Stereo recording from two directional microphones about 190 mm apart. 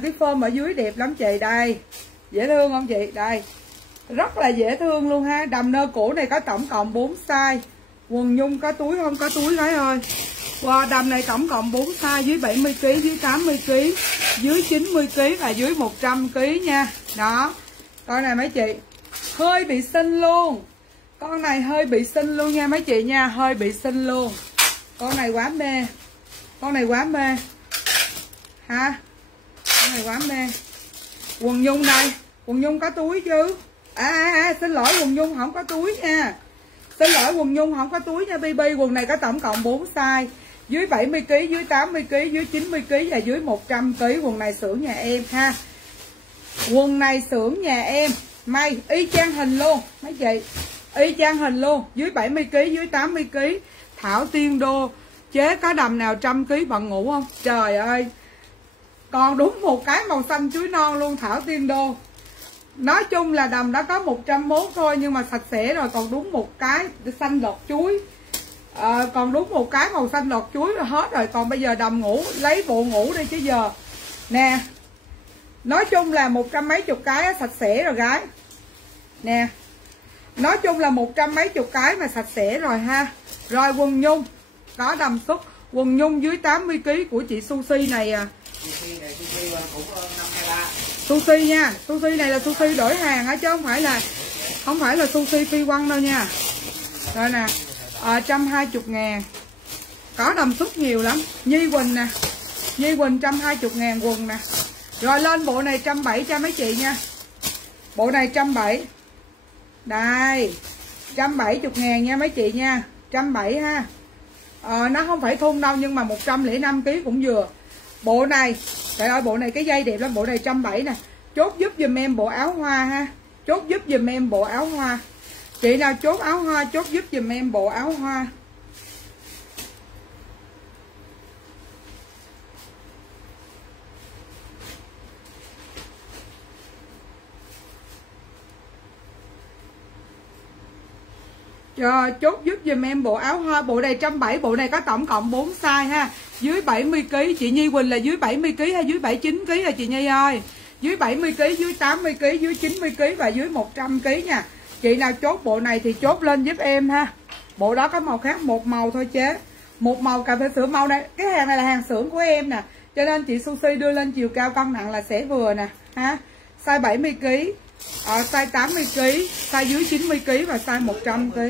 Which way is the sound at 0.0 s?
10° right (ahead or behind).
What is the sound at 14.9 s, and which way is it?
Speech, 10° left (ahead or behind).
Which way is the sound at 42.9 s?
10° right (ahead or behind).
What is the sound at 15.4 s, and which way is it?
A woman's voice, centre (ahead or behind).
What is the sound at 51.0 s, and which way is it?
A woman's voice, 10° right (ahead or behind).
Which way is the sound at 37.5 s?
5° right (ahead or behind).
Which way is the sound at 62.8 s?
5° right (ahead or behind).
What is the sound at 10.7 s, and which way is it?
Speech, 10° left (ahead or behind).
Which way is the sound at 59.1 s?
5° right (ahead or behind).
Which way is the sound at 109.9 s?
5° right (ahead or behind).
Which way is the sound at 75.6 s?
10° right (ahead or behind).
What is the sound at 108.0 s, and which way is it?
Speech, 5° right (ahead or behind).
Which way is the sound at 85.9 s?
5° right (ahead or behind).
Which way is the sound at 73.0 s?
5° right (ahead or behind).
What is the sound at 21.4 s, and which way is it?
A woman's voice, 5° right (ahead or behind).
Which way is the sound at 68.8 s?
Centre (ahead or behind).